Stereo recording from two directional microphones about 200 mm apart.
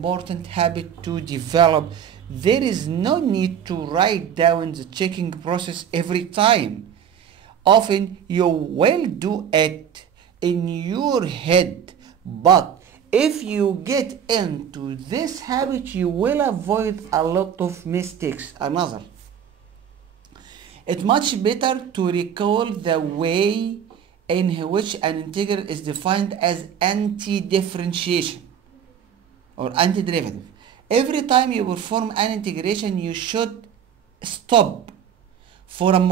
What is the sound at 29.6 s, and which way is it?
Speech, 25° right (ahead or behind).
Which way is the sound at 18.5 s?
20° right (ahead or behind).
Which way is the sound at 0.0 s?
25° right (ahead or behind).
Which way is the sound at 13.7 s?
20° right (ahead or behind).